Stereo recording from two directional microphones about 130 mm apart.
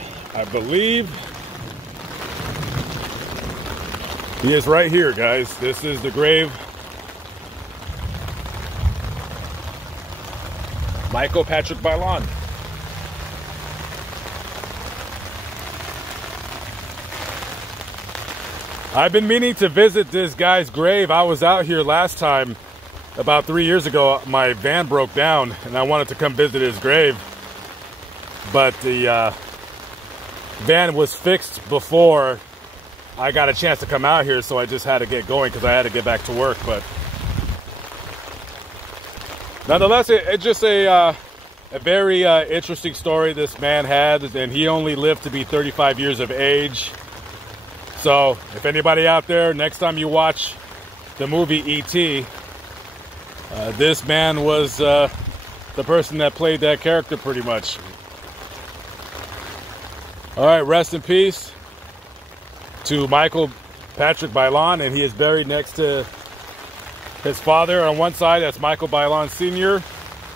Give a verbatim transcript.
I believe he is right here, guys. This is the grave. Michael Patrick Bailon. I've been meaning to visit this guy's grave. I was out here last time, about three years ago. My van broke down, and I wanted to come visit his grave. But the uh, van was fixed before I got a chance to come out here, so I just had to get going because I had to get back to work. But nonetheless, it, it's just a, uh, a very uh, interesting story this man had, and he only lived to be thirty-five years of age. So, if anybody out there, next time you watch the movie E T, uh, this man was uh, the person that played that character pretty much. Alright, rest in peace to Michael Patrick Bailon, and he is buried next to his father on one side. That's Michael Bailon Senior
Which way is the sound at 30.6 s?
15° right (ahead or behind).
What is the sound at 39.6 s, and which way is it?
Speech, 10° right (ahead or behind).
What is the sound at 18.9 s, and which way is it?
A man's voice, 15° right (ahead or behind).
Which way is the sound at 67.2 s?
10° right (ahead or behind).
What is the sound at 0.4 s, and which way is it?
Speech, 60° right (ahead or behind).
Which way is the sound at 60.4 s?
Centre (ahead or behind).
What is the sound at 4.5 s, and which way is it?
A man's voice, 25° right (ahead or behind).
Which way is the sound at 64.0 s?
15° right (ahead or behind).